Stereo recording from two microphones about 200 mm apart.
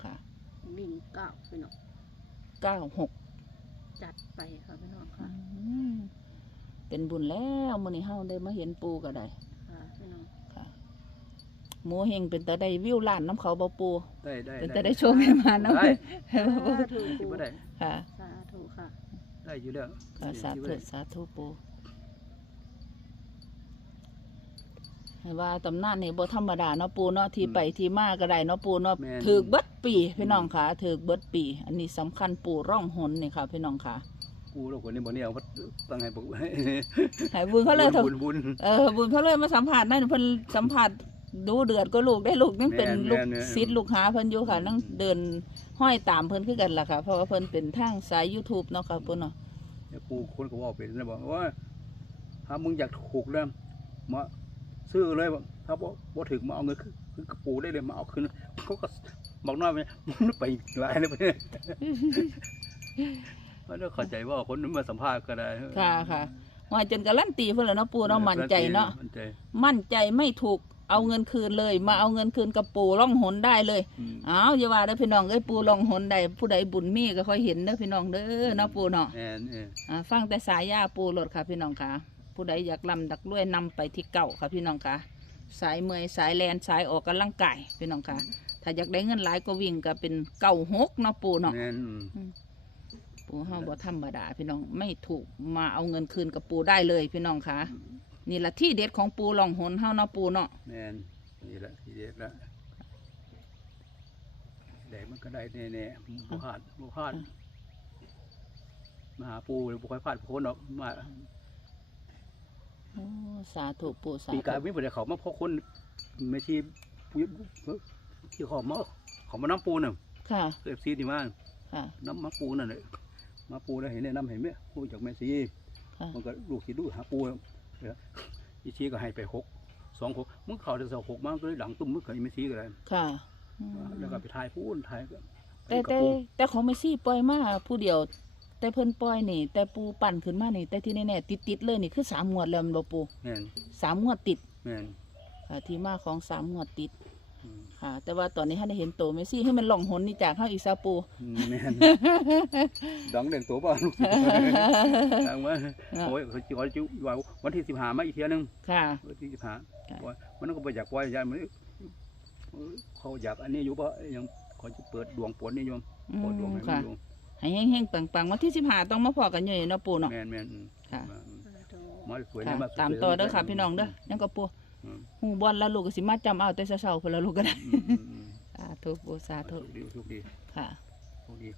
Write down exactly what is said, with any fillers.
ค่ะวิ่งเก้าพี่น้องเก้าหกจัดไปค่ะพี่น้องค่ะเป็นบุญแล้วมื้อนี้เฮาได้มาเห็นปูก็ได้ค่ะพี่น้องค่ะหมูเฮงเป็นแต่ได้วิวล้านน้ำเขาบ่ปูได้ได้เป็นแต่ได้โชคให้มาเนาะได้ถูกปูได้ค่ะสาธุค่ะได้อยู่แล้วค่ะสาธุสาธุปูให้ว่าตำนานนี่บ่ธรรมดาเนาะปูเนาะที่ไปที่มาก็ได้เนาะปูเนาะถือเบิดปีพี่น้องค่ะถือเบิดปีอันนี้สำคัญปูร่องหนนี่ค่ะพี่น้องค่ะปูเราคนนี้บ่เนี่ยเอาตั้งให้บอกให้ให้บุญเขาเลยเถอะเออบุญเขาเลยมาสัมผัสได้เพิ่นสัมผัสดูเดือดก็ลูกได้ลูกนั่งเป็นลูกศิษย์ลูกหาเพิ่นอยู่ค่ะนั่งเดินห้อยตามเพิ่นคือกันล่ะค่ะเพราะว่าเพิ่นเป็นทางสาย YouTube เนาะค่ะปูเนาะปูคนก็ว่าเป็นนะบอกว่าถ้ามึงอยากถูกแล้วมาซื้อเลยบอกถ้าบ่บ่ถึงมาเอาเงินคือกระปูได้เลยมาเอาคืนเขาก็บอกน้อยไปมันไปหลายเลยไปมันก็เข้าใจว่าคนนั้นมาสัมภาษณ์ก็ได้ค่ะค่ะว่าจนการันตีเพื่อนแล้วเนาะปูเนาะมั่นใจเนาะมั่นใจไม่ถูกเอาเงินคืนเลยมาเอาเงินคืนกับปูล่องหนได้เลยอ้าวอย่าว่าได้พี่น้องเอ้ยปูล่องหนได้ผู้ใดบุญมีก็ค่อยเห็นเด้อพี่น้องเด้อเนาะปูเนาะอ่าฟังแต่สายยาปูหลดค่ะพี่น้องค่ะผู้ใดอยากลำดักด้วยนำไปที่เก่าค่ะพี่น้องค่ะสายเมยสายแลนสายออกกำลังกายพี่น้องค่ะถ้าอยากได้เงินหลายก็วิ่งก็เป็นเก่าหกเนาะปูเนาะปูเฮาบ่ธรรมดาพี่น้องไม่ถูกมาเอาเงินคืนกับปูได้เลยพี่น้องค่ะนี่แหละที่เด็ดของปูล่องหนเฮาเนาะปูเนาะแม่นนี่แหละที่เด็ดละได้มันก็ได้แน่ๆบ่พลาดบ่พลาดมาหาปูบ่ค่อยพลาดพ้นหรอกมาโอ้สาธุปูสาธุปีกายไม่บ่ได้เขามาเพราะคนไม่ที่ที่เขามาเขามาน้ำปูน่ะค่ะเอฟซีที่มาค่ะน้ำมาปูนั่นเลยมาปูได้เห็นเนี่ยน้ำเห็นไหมปูจากแม่ซีมันก็ลูกศิษย์ลูกหาปูอีชีก็ให้ไปหกสองหกมึงเข่าจะสองหกมากเลยหลังตุ้มมึงเคยแม่ซีก็ได้ค่ะแล้วก็ไปถ่ายปูนถ่ายก็แต่แต่แต่ของแม่ซีปล่อยมาผู้เดียวแต่เพิ่นปล่อยนี่แต่ปูปั่นขึ้นมานี่แต่ที่แน่ๆติดๆเลยนี่คือสามงวดแล้วมันบ่ปูสามงวดติดค่ะที่มาของสามงวดติดค่ะแต่ว่าตอนนี้ท่านได้เห็นโตแม่ซี่ให้มันหล่องหนนี่จากข้าวอีซาปูแม่นดังเด่นโตป่ะลูกดังว่าโอ้ยเขาจีขอจิ้วว่าวันที่สิบห้ามาอีกเทียนึงค่ะวันที่สิบห้าวันนั้นก็ไปอยากปล่อยยายมันเขาอยากอันนี้อยู่ป่ะยังเขาจะเปิดดวงปนนี่โยมเปิดดวงให้โยมให้แห้งๆปังๆวันที่สิบห้าต้องมาพอกันอยู่เนาะปูเนาะแม่นแม่นค่ะตามต่อเด้อค่ะพี่น้องเด้อยังก็ปูหูบอลแล้วลูกก็สิมาจำเอาแต่เช้าๆเพื่อลูกก็ได้สาธุปูสาธุค่ะ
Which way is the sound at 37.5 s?
30° left (ahead or behind).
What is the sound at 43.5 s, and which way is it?
A woman's voice, 30° left (ahead or behind).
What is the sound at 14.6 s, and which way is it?
Speech, 40° left (ahead or behind).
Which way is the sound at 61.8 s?
30° left (ahead or behind).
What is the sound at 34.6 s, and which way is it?
Speech, 5° left (ahead or behind).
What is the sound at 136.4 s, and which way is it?
A woman's voice, 30° left (ahead or behind).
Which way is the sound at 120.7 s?
10° left (ahead or behind).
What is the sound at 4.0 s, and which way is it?
Speech, 60° left (ahead or behind).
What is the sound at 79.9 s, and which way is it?
Speech, 45° left (ahead or behind).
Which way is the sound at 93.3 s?
50° left (ahead or behind).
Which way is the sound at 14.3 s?
10° left (ahead or behind).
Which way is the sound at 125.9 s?
30° left (ahead or behind).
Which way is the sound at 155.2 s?
10° left (ahead or behind).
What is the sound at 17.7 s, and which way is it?
Speech, 35° left (ahead or behind).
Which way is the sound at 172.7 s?
40° left (ahead or behind).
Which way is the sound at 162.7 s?
5° left (ahead or behind).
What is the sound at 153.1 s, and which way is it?
Speech, 10° left (ahead or behind).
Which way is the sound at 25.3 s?
30° left (ahead or behind).